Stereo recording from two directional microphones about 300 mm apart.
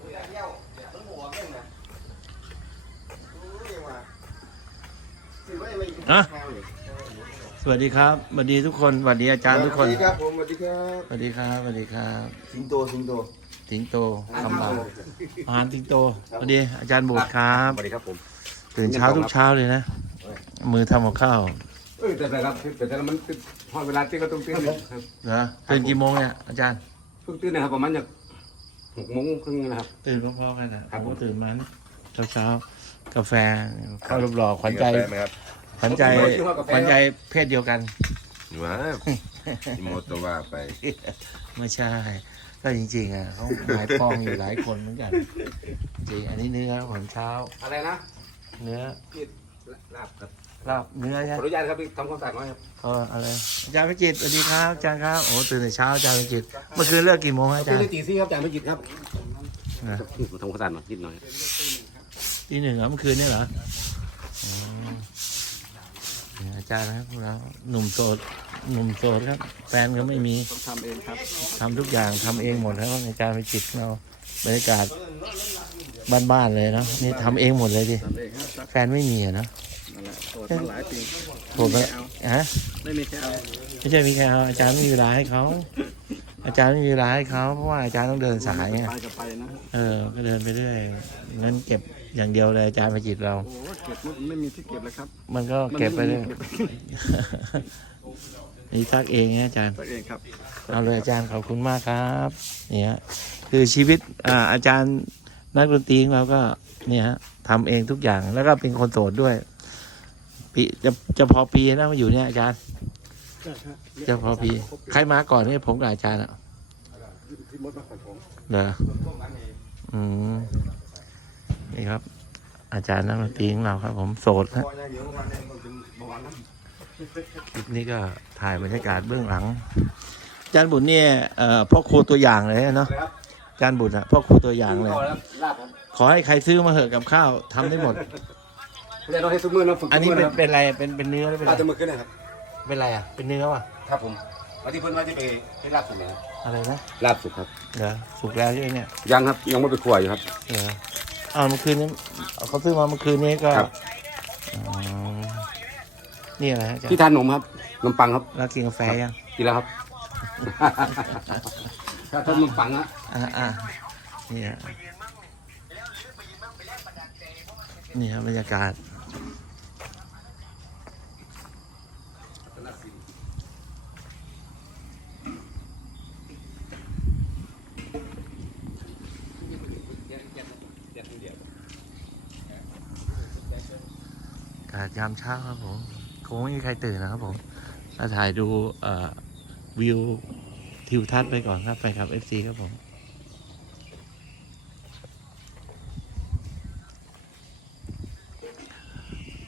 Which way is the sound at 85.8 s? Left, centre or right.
Centre.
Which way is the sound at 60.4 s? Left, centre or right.
Centre.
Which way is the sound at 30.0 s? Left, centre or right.
Right.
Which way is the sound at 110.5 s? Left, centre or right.
Centre.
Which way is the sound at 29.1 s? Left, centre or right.
Centre.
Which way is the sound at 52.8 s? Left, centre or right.
Centre.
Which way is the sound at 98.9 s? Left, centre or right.
Right.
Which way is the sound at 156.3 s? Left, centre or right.
Centre.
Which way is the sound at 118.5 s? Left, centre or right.
Centre.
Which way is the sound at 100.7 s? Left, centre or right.
Centre.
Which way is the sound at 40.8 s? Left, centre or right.
Centre.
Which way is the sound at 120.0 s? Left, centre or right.
Centre.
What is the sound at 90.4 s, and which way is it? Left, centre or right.
A man's voice, right.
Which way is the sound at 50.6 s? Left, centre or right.
Centre.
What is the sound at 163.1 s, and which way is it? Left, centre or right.
Speech, centre.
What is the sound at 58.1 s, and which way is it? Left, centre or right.
Speech, centre.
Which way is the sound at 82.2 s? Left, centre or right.
Centre.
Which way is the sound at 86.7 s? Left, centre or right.
Centre.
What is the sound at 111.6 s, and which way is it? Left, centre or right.
Speech, centre.